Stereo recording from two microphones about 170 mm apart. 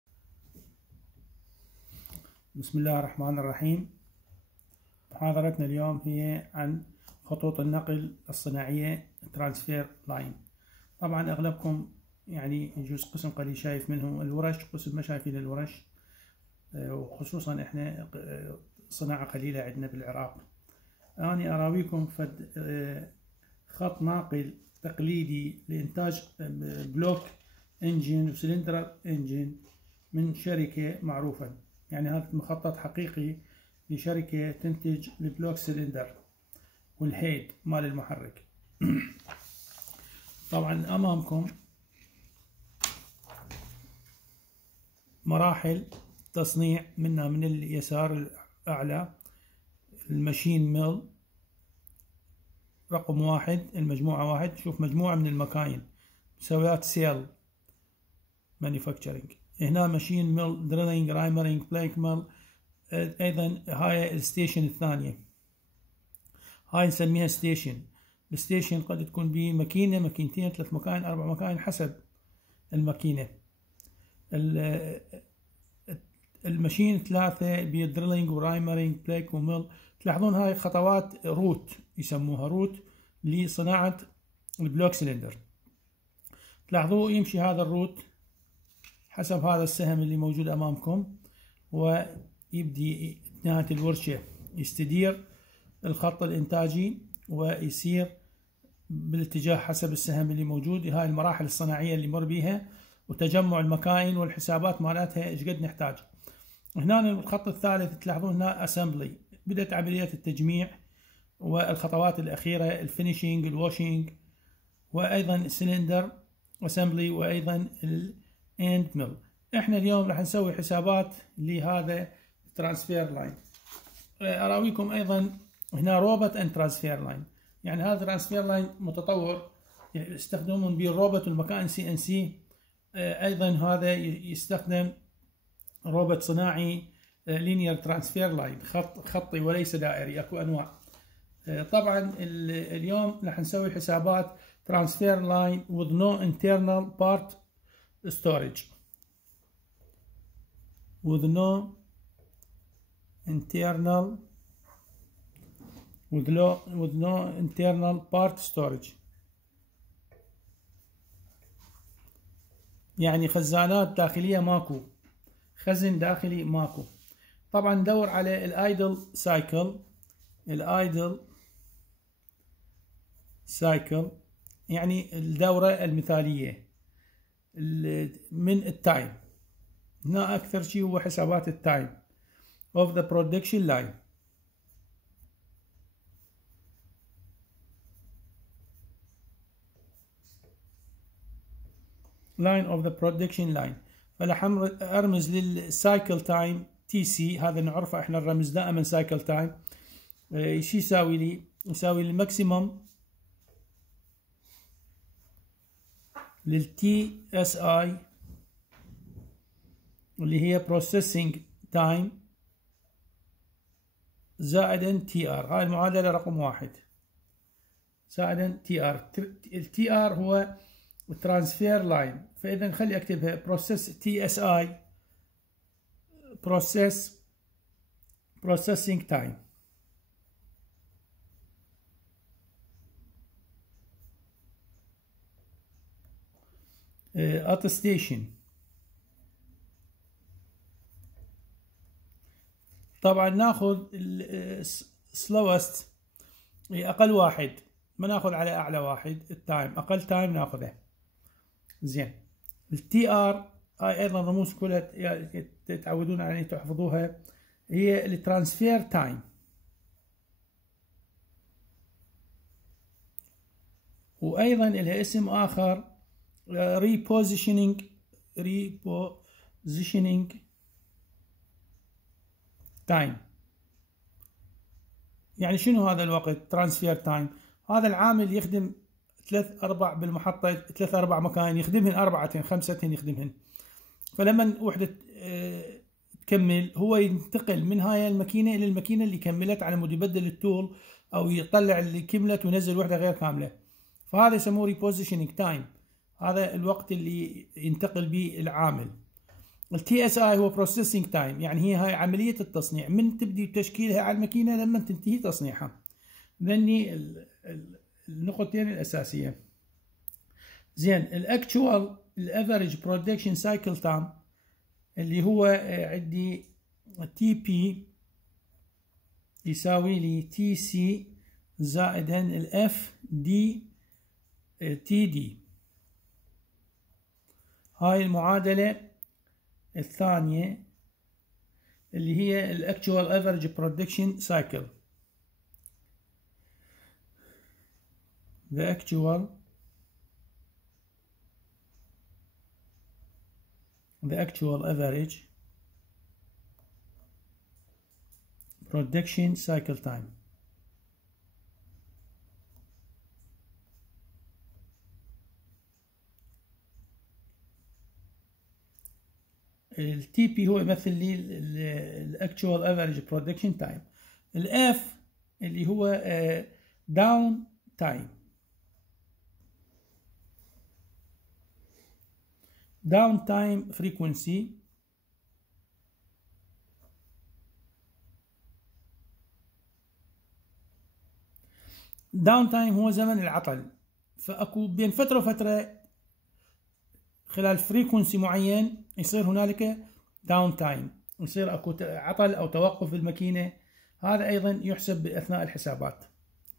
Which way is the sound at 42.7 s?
30° left (ahead or behind).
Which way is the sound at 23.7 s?
50° left (ahead or behind).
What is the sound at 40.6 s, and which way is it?
Speech, 50° left (ahead or behind).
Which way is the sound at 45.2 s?
50° left (ahead or behind).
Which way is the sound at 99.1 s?
45° left (ahead or behind).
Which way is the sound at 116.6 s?
50° left (ahead or behind).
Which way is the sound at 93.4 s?
50° left (ahead or behind).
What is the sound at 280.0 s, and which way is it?
Speech, 40° left (ahead or behind).